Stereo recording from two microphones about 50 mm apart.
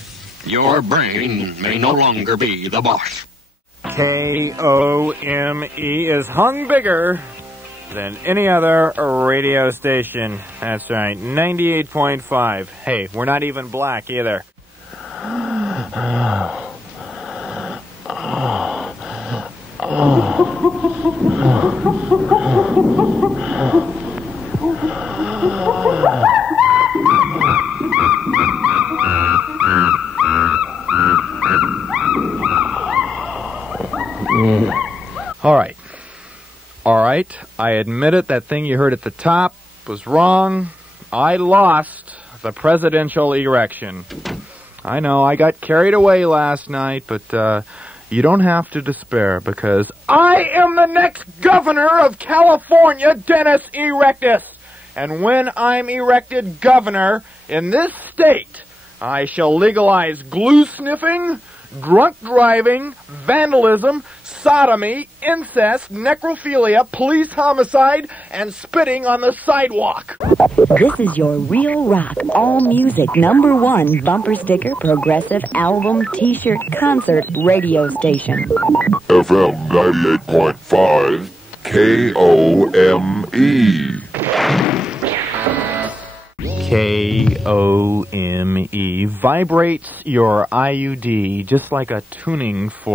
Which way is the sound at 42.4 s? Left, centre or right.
Centre.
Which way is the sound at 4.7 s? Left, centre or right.
Right.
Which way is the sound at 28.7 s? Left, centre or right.
Right.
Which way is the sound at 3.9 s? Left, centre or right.
Right.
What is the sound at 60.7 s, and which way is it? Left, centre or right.
Speech, right.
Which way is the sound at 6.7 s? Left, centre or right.
Right.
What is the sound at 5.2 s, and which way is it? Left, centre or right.
Speech, right.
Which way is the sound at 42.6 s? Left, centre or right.
Right.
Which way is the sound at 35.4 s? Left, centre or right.
Right.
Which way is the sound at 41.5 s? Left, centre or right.
Right.